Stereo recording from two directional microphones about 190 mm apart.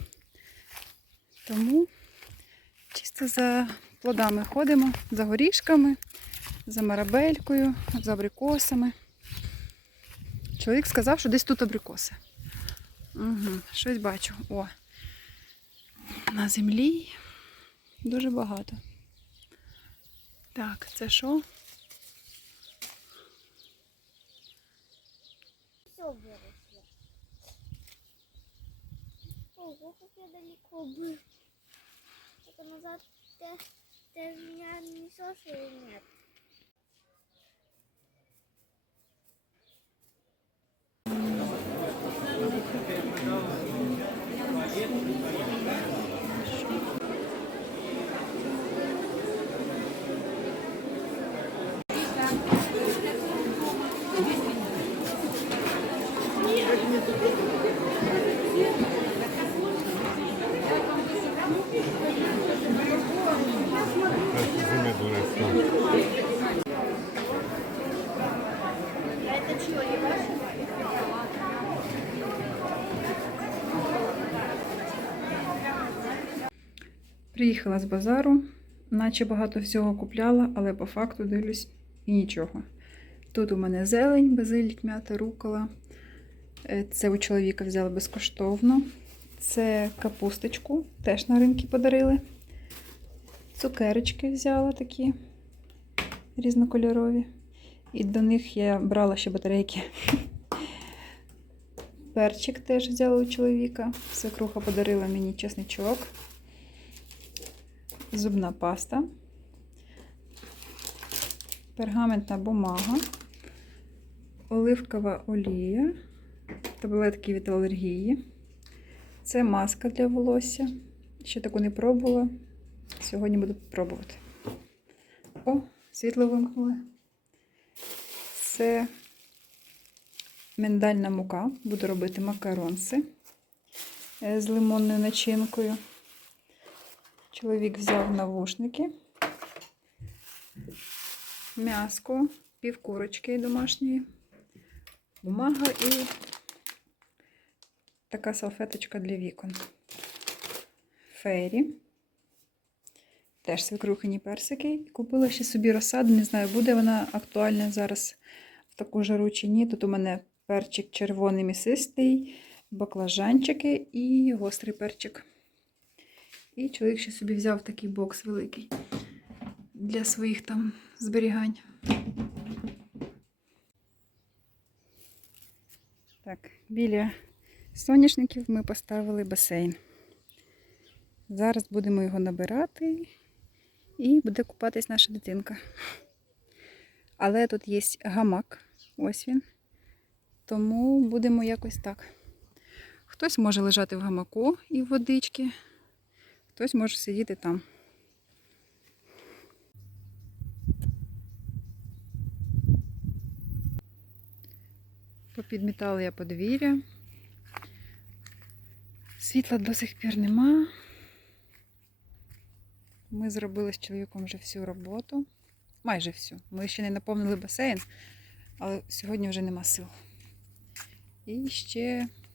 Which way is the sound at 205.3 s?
Centre (ahead or behind).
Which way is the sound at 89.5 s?
5° left (ahead or behind).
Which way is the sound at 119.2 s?
5° left (ahead or behind).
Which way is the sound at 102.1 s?
Centre (ahead or behind).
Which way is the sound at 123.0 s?
5° left (ahead or behind).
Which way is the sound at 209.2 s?
Centre (ahead or behind).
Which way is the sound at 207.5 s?
5° left (ahead or behind).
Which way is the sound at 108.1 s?
Centre (ahead or behind).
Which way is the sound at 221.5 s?
Centre (ahead or behind).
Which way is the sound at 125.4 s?
Centre (ahead or behind).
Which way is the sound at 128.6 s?
Centre (ahead or behind).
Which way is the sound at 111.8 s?
Centre (ahead or behind).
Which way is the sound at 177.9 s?
Centre (ahead or behind).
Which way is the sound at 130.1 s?
Centre (ahead or behind).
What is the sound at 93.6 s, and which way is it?
Speech, centre (ahead or behind).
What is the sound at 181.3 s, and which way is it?
Speech, centre (ahead or behind).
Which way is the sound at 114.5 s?
5° left (ahead or behind).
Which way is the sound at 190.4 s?
10° right (ahead or behind).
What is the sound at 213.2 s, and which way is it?
Speech, centre (ahead or behind).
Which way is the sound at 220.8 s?
Centre (ahead or behind).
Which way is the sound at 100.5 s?
Centre (ahead or behind).